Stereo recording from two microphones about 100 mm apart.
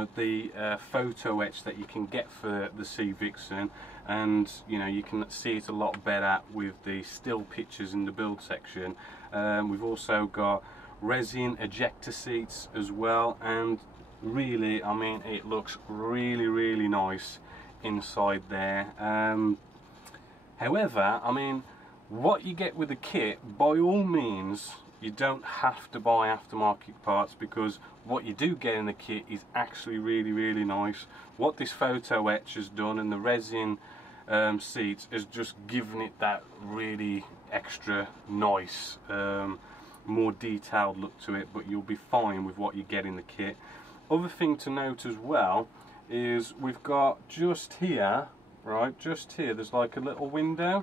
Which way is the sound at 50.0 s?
10° left (ahead or behind).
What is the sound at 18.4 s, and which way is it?
Speech, 25° right (ahead or behind).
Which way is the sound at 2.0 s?
10° left (ahead or behind).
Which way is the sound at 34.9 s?
10° left (ahead or behind).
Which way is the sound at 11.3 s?
15° left (ahead or behind).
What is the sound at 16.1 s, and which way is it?
Speech, 15° left (ahead or behind).